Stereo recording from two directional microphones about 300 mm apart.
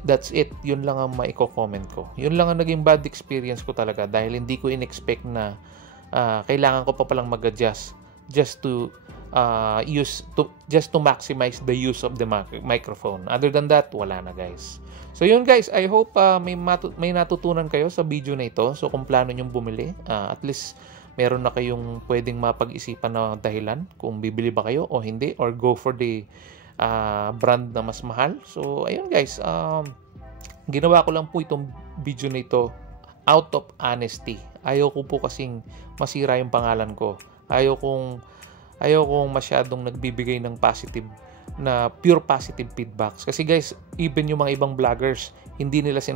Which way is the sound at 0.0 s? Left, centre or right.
Right.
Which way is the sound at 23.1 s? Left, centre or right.
Right.